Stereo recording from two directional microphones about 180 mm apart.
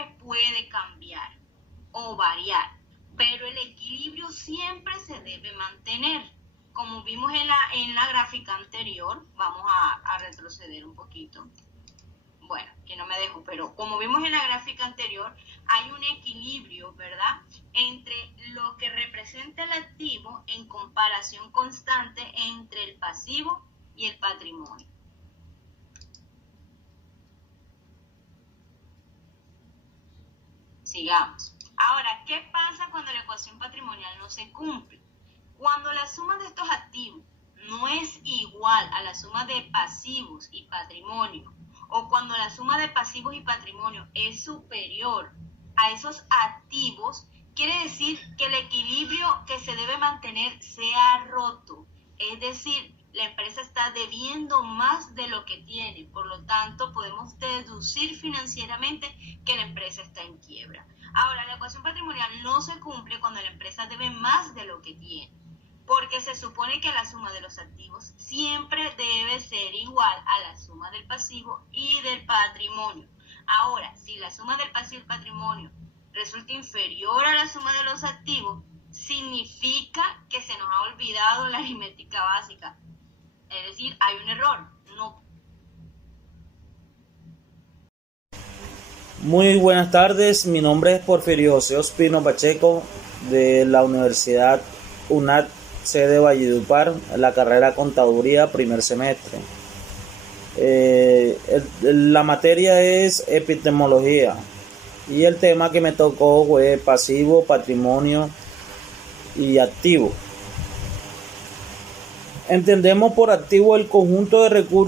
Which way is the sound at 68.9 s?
45° right (ahead or behind).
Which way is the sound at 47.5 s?
45° right (ahead or behind).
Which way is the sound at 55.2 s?
45° right (ahead or behind).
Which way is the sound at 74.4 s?
45° right (ahead or behind).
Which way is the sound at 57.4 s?
45° right (ahead or behind).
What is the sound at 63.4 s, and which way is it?
Speech, 45° right (ahead or behind).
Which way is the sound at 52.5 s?
45° right (ahead or behind).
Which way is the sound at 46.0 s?
45° right (ahead or behind).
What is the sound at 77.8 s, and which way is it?
Speech, 45° right (ahead or behind).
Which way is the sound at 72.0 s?
45° right (ahead or behind).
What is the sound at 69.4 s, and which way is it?
A woman's voice, 45° right (ahead or behind).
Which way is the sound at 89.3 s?
20° left (ahead or behind).